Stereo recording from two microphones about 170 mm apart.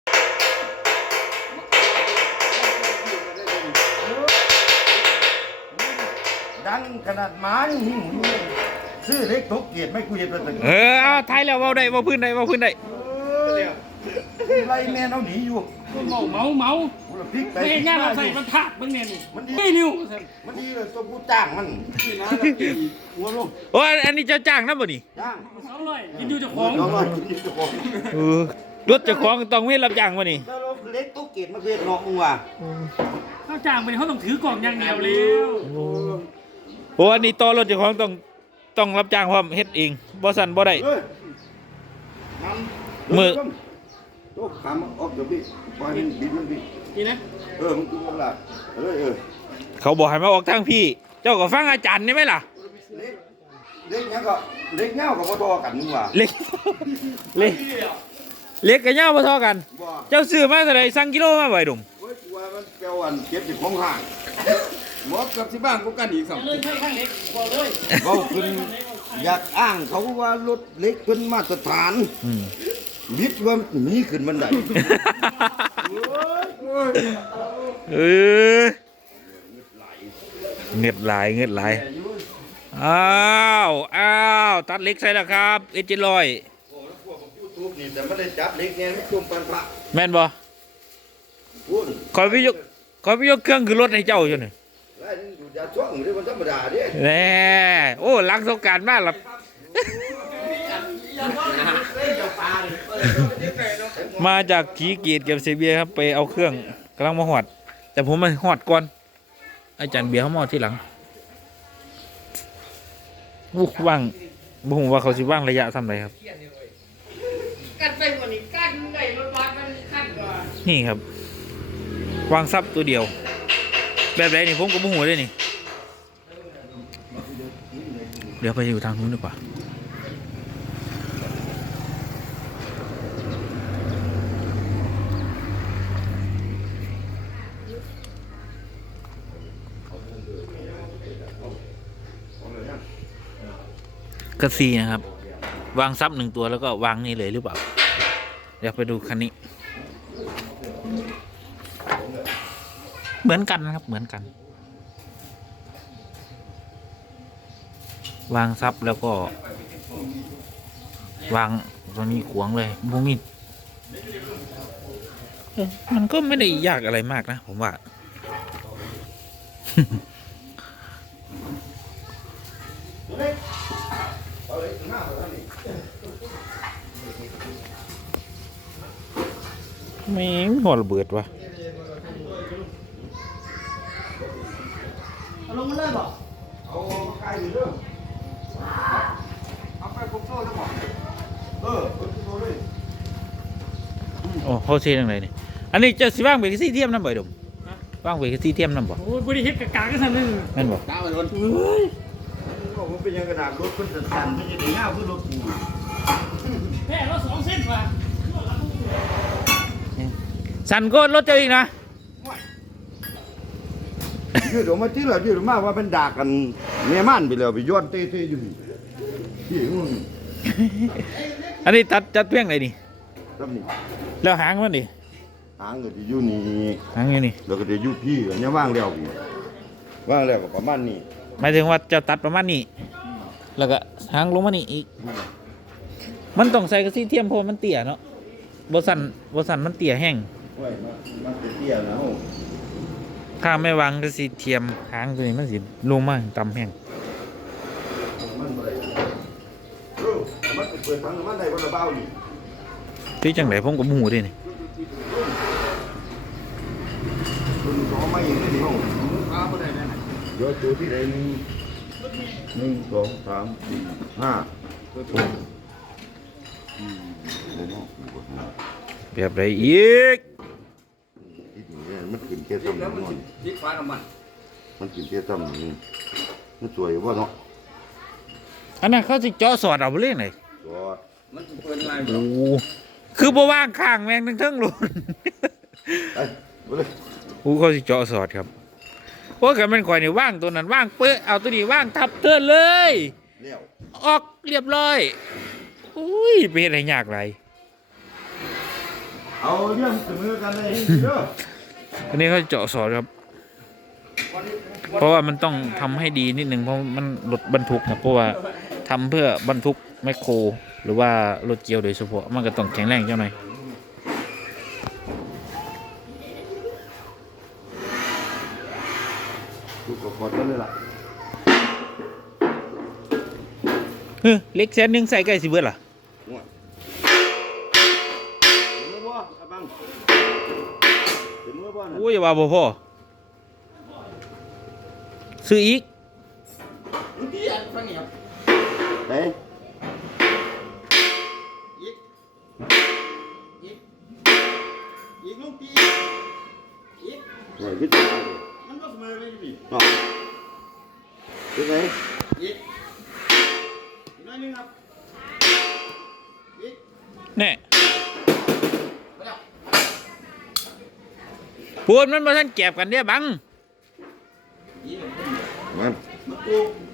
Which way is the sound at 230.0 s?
60° left (ahead or behind).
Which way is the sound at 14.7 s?
15° left (ahead or behind).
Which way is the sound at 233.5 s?
35° left (ahead or behind).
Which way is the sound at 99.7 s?
15° right (ahead or behind).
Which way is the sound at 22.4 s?
5° right (ahead or behind).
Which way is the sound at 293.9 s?
5° left (ahead or behind).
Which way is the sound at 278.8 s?
25° left (ahead or behind).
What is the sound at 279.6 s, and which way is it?
Speech, 15° right (ahead or behind).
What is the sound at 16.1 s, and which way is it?
Speech, 25° right (ahead or behind).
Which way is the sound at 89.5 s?
25° right (ahead or behind).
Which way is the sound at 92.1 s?
15° right (ahead or behind).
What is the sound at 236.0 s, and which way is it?
A woman's voice, 20° right (ahead or behind).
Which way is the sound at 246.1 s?
10° right (ahead or behind).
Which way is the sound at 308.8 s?
15° right (ahead or behind).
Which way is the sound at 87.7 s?
50° right (ahead or behind).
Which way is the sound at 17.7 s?
25° right (ahead or behind).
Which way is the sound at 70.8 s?
45° right (ahead or behind).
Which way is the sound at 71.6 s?
60° right (ahead or behind).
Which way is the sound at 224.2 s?
20° left (ahead or behind).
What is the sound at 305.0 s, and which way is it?
A man's voice, 10° right (ahead or behind).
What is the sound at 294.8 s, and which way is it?
Speech, 5° right (ahead or behind).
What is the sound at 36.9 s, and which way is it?
Speech, 25° right (ahead or behind).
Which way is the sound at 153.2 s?
10° right (ahead or behind).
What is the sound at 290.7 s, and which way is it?
Speech, 10° right (ahead or behind).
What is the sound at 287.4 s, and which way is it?
Speech, 10° right (ahead or behind).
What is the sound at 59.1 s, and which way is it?
Speech, 20° left (ahead or behind).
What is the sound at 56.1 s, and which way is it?
Speech, 25° right (ahead or behind).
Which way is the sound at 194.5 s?
5° right (ahead or behind).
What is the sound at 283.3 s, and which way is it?
Speech, 5° right (ahead or behind).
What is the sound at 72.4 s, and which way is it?
Speech, 45° right (ahead or behind).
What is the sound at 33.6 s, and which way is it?
Speech, 20° right (ahead or behind).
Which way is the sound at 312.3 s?
5° right (ahead or behind).